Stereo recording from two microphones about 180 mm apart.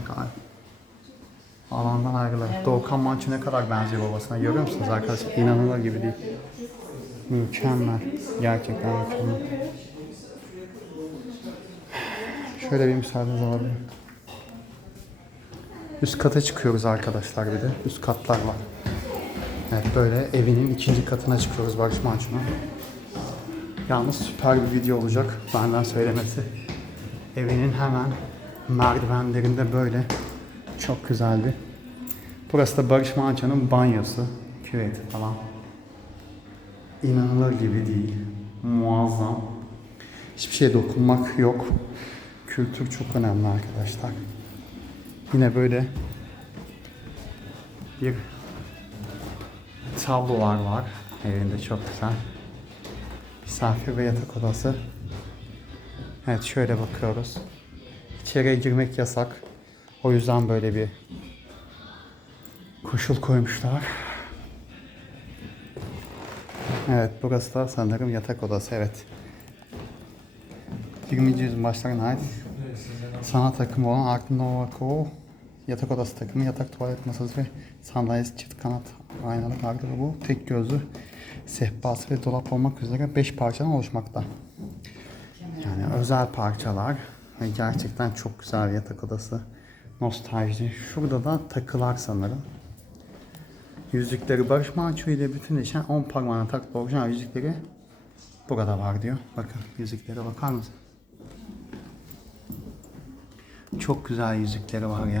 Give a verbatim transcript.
Alandan ayrılır. Doğukan Manço ne kadar benziyor babasına, görüyor musunuz arkadaşlar? İnanılır gibi değil. Mükemmel. Gerçekten mükemmel. Şöyle bir müsaadeniz alabilirim. Üst kata çıkıyoruz arkadaşlar bir de. Üst katlar var. Evet, böyle evinin ikinci katına çıkıyoruz Barış Manço'nun. Yalnız süper bir video olacak benden söylemesi. Evinin hemen merdivenlerinde böyle çok güzeldi. Burası da Barış Manço'nun banyosu, küveti falan. İnanılır gibi değil. Muazzam. Hiçbir şeye dokunmak yok. Kültür çok önemli arkadaşlar. Yine böyle bir tablolar var evinde, çok güzel. Misafir ve yatak odası. Evet, şöyle bakıyoruz. İçeriye girmek yasak. O yüzden böyle bir koşul koymuşlar. Evet, burası da sanırım yatak odası, evet. yirminci yüzyılın başlarına ait sanat akımı olan Art Nouveau yatak odası takımı, yatak, tuvalet masası ve sandalyesi, çift kanat aynalı gardırobu, tek gözlü sehpası ve dolap olmak üzere beş parçadan oluşmakta. Yani özel parçalar ve gerçekten çok güzel bir yatak odası. Nostalji. Şurada da takılar sanırım. Yüzükleri Barış Manço ile bütünleşen on parmağına taktığı orijinal yüzükleri burada var diyor. Bakın yüzüklere bakar mısın? Çok güzel yüzükleri var ya.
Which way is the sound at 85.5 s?
20° left (ahead or behind).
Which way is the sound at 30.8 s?
20° right (ahead or behind).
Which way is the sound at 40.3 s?
25° left (ahead or behind).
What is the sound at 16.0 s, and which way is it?
Speech, 20° left (ahead or behind).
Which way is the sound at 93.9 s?
10° left (ahead or behind).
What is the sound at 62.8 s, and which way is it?
Speech, 5° left (ahead or behind).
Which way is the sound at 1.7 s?
10° left (ahead or behind).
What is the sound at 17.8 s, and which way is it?
Speech, 25° left (ahead or behind).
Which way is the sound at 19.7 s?
25° left (ahead or behind).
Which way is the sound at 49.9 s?
5° right (ahead or behind).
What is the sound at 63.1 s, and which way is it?
Speech, 5° left (ahead or behind).